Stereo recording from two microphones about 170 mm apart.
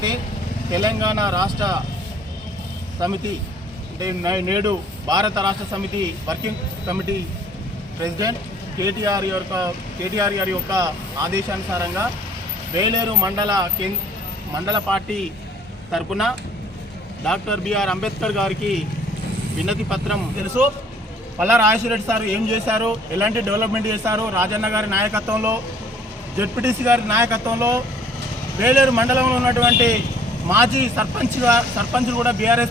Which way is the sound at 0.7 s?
25° right (ahead or behind).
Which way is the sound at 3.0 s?
25° right (ahead or behind).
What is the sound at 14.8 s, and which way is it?
Speech, 5° left (ahead or behind).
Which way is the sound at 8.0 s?
20° right (ahead or behind).